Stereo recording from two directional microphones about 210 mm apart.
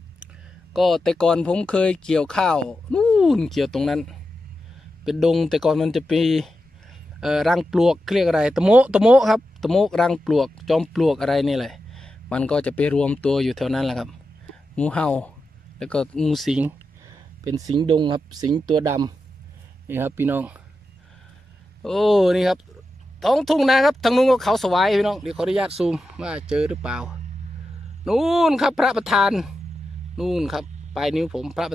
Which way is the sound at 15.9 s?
5° left (ahead or behind).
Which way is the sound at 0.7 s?
Centre (ahead or behind).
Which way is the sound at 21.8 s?
Centre (ahead or behind).